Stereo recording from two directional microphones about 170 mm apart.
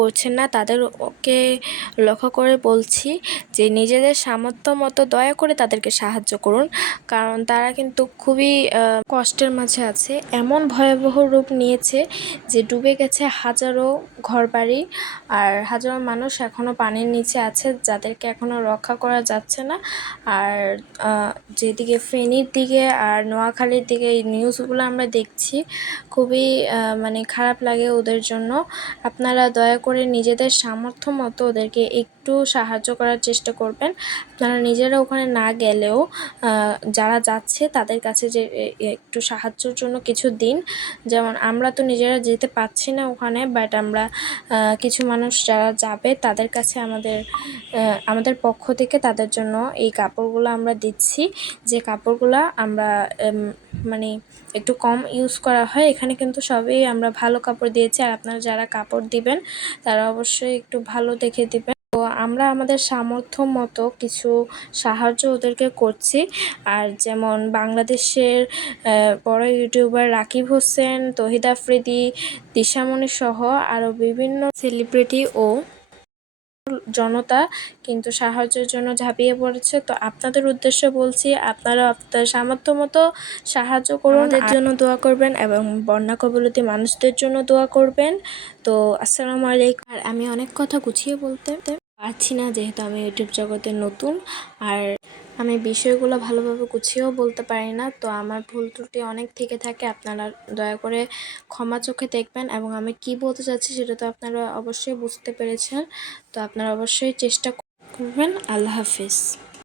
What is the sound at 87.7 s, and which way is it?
Speech, 35° right (ahead or behind).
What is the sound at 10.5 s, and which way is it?
Speech, 30° right (ahead or behind).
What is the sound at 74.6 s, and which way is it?
A woman's voice, 40° right (ahead or behind).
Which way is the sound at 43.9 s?
30° right (ahead or behind).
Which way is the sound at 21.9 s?
30° right (ahead or behind).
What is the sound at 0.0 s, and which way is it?
Speech, 60° right (ahead or behind).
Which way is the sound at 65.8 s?
35° right (ahead or behind).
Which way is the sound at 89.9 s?
25° right (ahead or behind).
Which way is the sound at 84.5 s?
50° right (ahead or behind).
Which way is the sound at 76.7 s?
25° right (ahead or behind).